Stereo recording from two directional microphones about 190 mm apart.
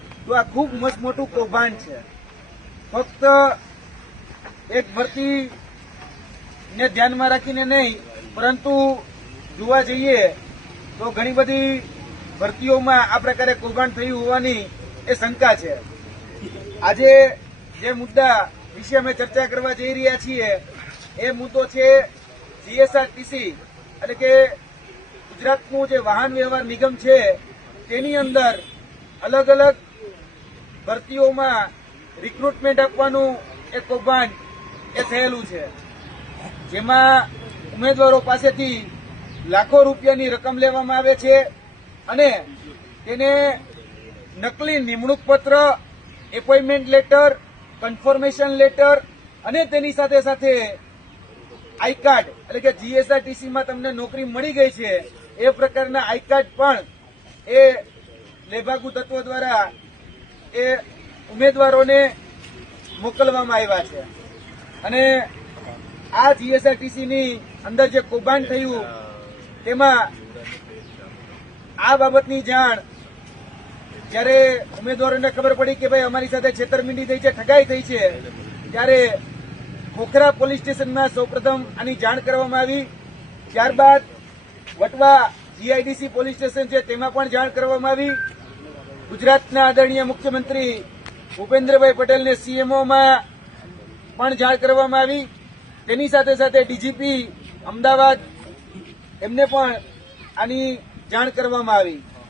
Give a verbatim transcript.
તો આ ખૂબ મસ્ત મોટું કૌભાંડ છે. ફક્ત એક ભરતી ને ધ્યાનમાં રાખીને નહીં, પરંતુ જોવા જઈએ તો ઘણી બધી ભરતીઓમાં આ પ્રકારે કૌભાંડ થયું હોવાની એ શંકા છે. આજે જે મુદ્દા વિશે અમે ચર્ચા કરવા જઈ રહ્યા છીએ એ મુદ્દો છે જીએસઆરટીસી એટલે કે ગુજરાતનું જે વાહન વ્યવહાર નિગમ છે તેની અંદર અલગ અલગ ભરતીઓમાં રિક્રુટમેન્ટ આપવાનું એક કૌભાંડ એ થયેલું છે, જેમાં ઉમેદવારો પાસેથી લાખો રૂપિયાની રકમ લેવામાં આવે છે અને તેને નકલી નિમણૂક પત્ર, એપોઇન્ટમેન્ટ લેટર, કન્ફર્મેશન લેટર અને તેની સાથે સાથે આઈ કાર્ડ એટલે કે જીએસઆરટીસીમાં તમને નોકરી મળી ગઈ છે એ પ્રકારના આઈ કાર્ડ પણ એ લેભાગુ તત્વો દ્વારા એ ઉમેદવારોને મોકલવામાં આવ્યા છે. અને આ જીએસઆરટીસીની અંદર જે કૌભાંડ થયું તેમાં આ બાબતની જાણ જ્યારે ઉમેદવારોને ખબર પડી કે ભાઈ અમારી સાથે છેતરપિંડી થઈ છે, ઠગાઈ થઈ છે, ત્યારે ખોખરા પોલીસ સ્ટેશનમાં સૌપ્રથમ આની જાણ કરવામાં આવી. ત્યારબાદ વટવા જીઆઈડીસી પોલીસ સ્ટેશન છે તેમાં પણ જાણ કરવામાં આવી. ગુજરાતના આદરણીય મુખ્યમંત્રી ભૂપેન્દ્રભાઈ પટેલને સીએમઓમાં પણ જાણ કરવામાં આવી. તેની સાથે સાથે ડીજીપી અમદાવાદ એમને પણ આની જાણ કરવામાં આવી.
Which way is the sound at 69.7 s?
10° left (ahead or behind).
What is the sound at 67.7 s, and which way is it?
A man's voice, 15° left (ahead or behind).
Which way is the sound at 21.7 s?
10° left (ahead or behind).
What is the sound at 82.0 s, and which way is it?
A man's voice, 15° left (ahead or behind).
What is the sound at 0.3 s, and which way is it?
A man's voice, 10° left (ahead or behind).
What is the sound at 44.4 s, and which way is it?
A man's voice, 10° left (ahead or behind).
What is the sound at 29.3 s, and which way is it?
A man's voice, 10° left (ahead or behind).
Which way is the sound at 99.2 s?
20° left (ahead or behind).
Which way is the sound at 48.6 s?
10° left (ahead or behind).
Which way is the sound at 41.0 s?
20° left (ahead or behind).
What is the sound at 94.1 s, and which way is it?
A man's voice, 20° left (ahead or behind).